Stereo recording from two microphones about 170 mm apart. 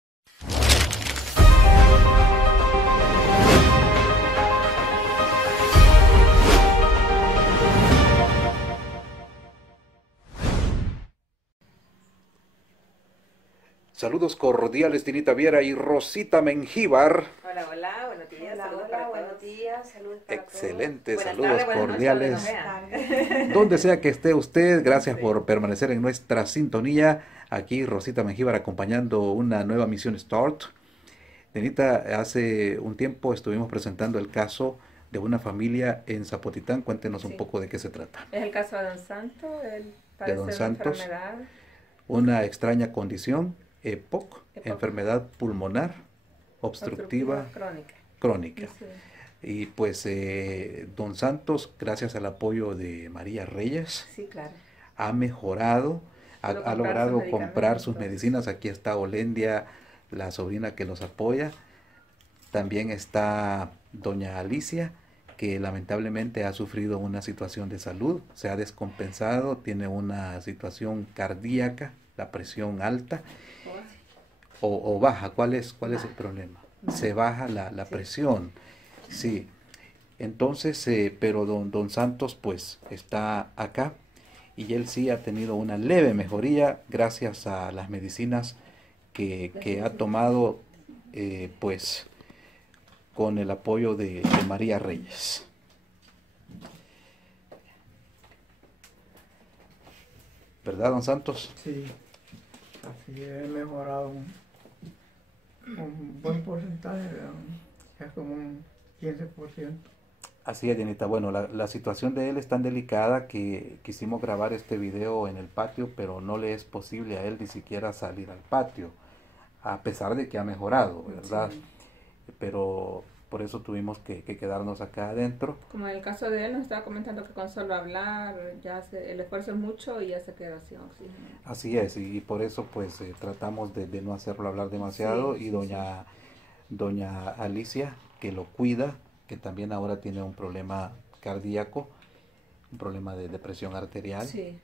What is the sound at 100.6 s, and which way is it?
Speech, centre (ahead or behind).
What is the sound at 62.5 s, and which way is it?
Speech, centre (ahead or behind).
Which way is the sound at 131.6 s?
10° left (ahead or behind).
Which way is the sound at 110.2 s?
10° left (ahead or behind).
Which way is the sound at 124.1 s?
15° left (ahead or behind).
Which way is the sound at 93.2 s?
Centre (ahead or behind).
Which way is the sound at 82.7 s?
Centre (ahead or behind).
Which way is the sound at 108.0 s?
Centre (ahead or behind).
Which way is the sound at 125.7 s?
30° right (ahead or behind).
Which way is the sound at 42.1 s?
Centre (ahead or behind).